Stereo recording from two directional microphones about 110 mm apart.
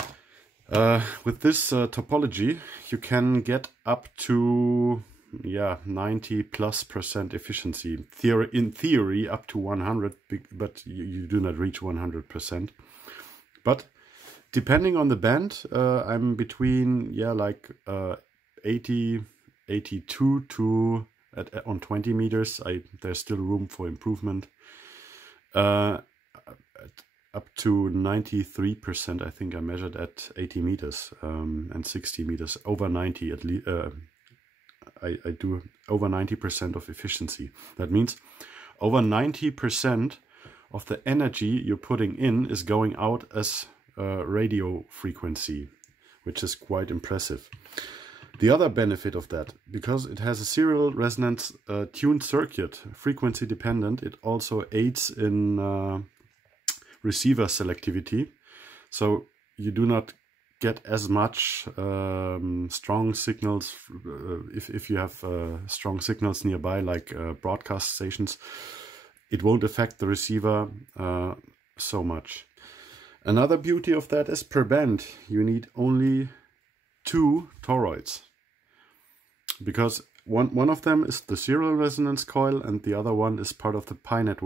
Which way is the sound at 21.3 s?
15° right (ahead or behind).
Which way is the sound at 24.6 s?
25° right (ahead or behind).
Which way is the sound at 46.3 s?
35° right (ahead or behind).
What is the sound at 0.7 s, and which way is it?
Speech, 15° right (ahead or behind).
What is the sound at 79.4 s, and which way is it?
Speech, 10° right (ahead or behind).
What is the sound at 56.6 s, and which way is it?
Speech, centre (ahead or behind).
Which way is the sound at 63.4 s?
15° right (ahead or behind).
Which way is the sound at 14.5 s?
25° right (ahead or behind).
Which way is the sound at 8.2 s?
5° right (ahead or behind).